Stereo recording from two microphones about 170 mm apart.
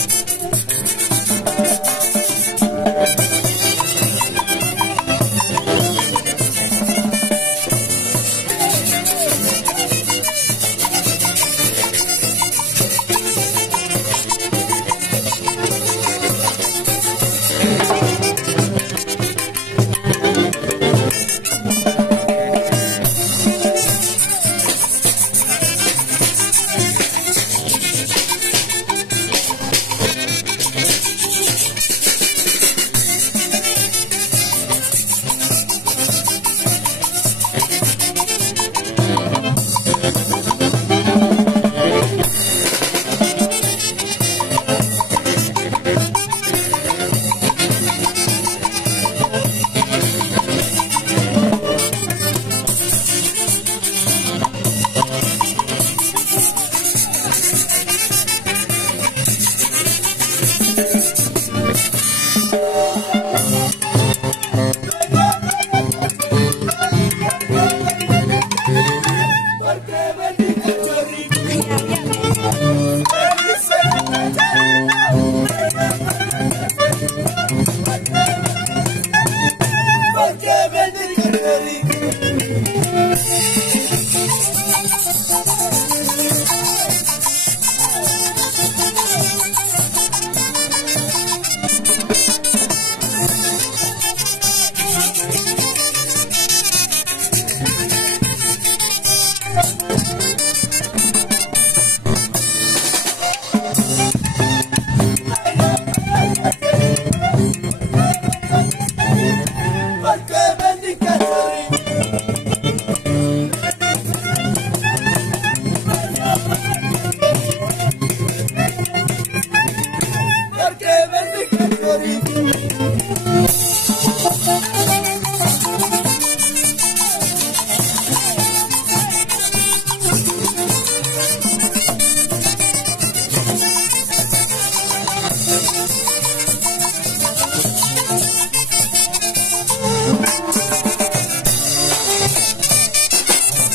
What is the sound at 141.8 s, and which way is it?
Music, 10° right (ahead or behind).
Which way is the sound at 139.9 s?
15° right (ahead or behind).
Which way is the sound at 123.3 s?
40° right (ahead or behind).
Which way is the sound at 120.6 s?
15° left (ahead or behind).